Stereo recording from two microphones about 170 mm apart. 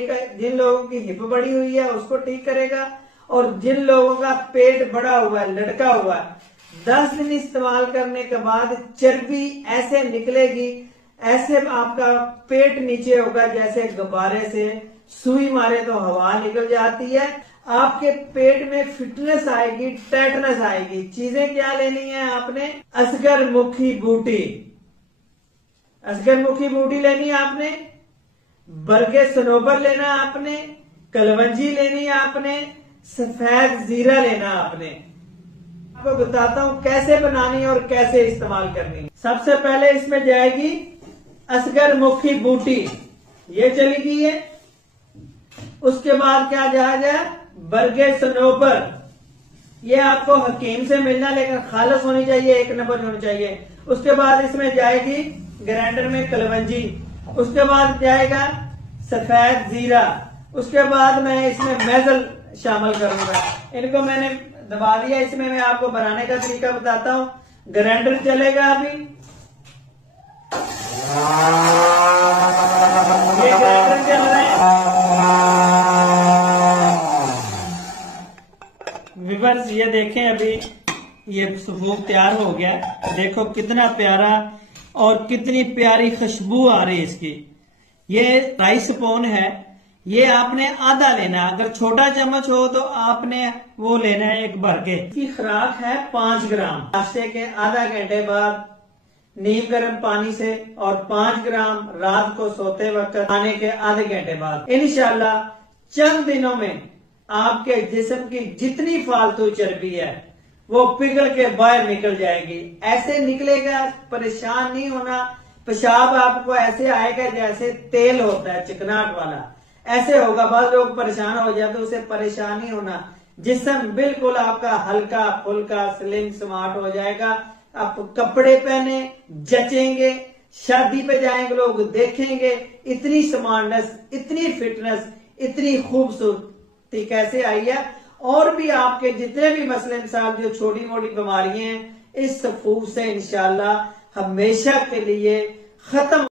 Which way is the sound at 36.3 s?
Centre (ahead or behind).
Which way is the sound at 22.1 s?
Centre (ahead or behind).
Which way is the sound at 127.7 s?
5° right (ahead or behind).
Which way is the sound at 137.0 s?
Centre (ahead or behind).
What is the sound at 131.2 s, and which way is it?
A man's voice, 5° right (ahead or behind).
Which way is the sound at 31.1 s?
5° right (ahead or behind).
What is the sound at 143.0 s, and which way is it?
A man's voice, 5° right (ahead or behind).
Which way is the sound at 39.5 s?
Centre (ahead or behind).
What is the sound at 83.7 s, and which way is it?
A man's voice, 40° right (ahead or behind).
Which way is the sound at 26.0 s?
5° right (ahead or behind).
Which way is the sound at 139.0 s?
Centre (ahead or behind).